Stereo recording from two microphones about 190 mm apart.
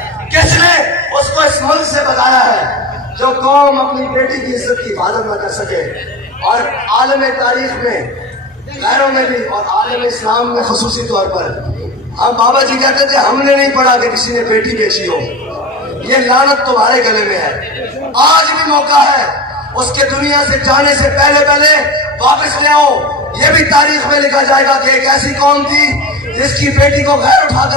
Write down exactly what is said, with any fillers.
किसने उसको इस मुल्क से बताया है जो कौम अपनी बेटी की इज्जत की हिफाजत न कर सके। और आलम तारीख में गैरों में भी और आलम इस्लाम में खुसूसी तौर पर हम बाबा जी कहते थे हमने नहीं पढ़ा कि किसी ने बेटी बेची हो, ये लानत तुम्हारे गले में है। आज भी मौका है उसके दुनिया से जाने से पहले पहले वापस ले आओ। ये भी तारीख में लिखा जाएगा कि एक ऐसी कौम थी जिसकी बेटी को गैर उठाकर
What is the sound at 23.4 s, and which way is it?
A man's voice, 25° right (ahead or behind).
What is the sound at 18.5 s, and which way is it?
A man's voice, 25° right (ahead or behind).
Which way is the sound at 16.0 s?
25° right (ahead or behind).